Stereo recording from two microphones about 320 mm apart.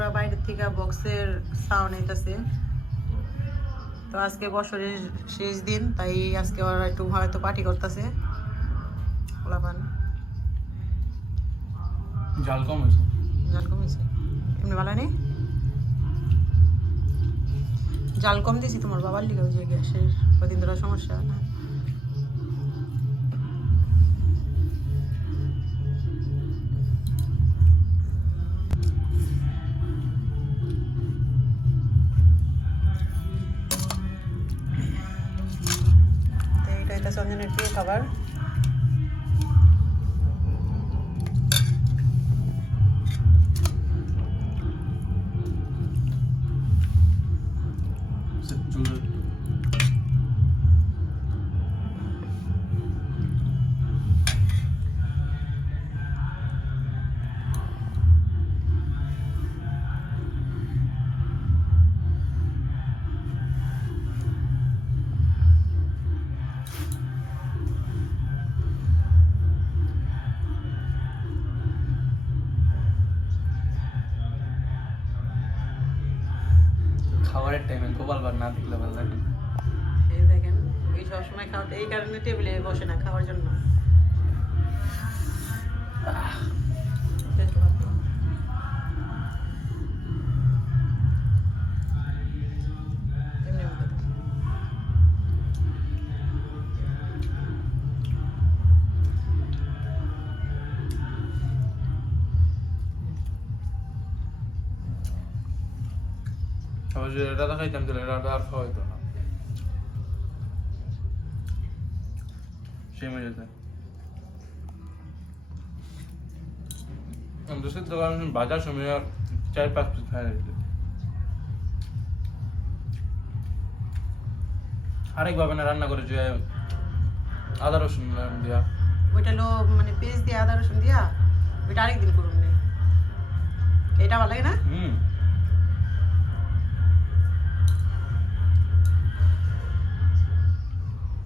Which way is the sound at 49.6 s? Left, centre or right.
Centre.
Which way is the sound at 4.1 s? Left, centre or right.
Centre.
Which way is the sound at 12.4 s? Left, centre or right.
Centre.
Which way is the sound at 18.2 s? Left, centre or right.
Centre.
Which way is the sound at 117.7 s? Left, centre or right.
Centre.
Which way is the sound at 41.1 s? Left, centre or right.
Centre.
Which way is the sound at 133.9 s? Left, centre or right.
Centre.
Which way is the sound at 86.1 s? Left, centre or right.
Centre.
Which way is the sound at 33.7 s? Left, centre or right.
Centre.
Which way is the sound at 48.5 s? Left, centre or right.
Centre.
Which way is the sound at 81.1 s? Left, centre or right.
Centre.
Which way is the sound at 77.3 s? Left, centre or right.
Centre.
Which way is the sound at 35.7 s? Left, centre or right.
Centre.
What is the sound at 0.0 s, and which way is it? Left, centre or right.
Speech, centre.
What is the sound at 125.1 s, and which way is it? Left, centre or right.
A man's voice, centre.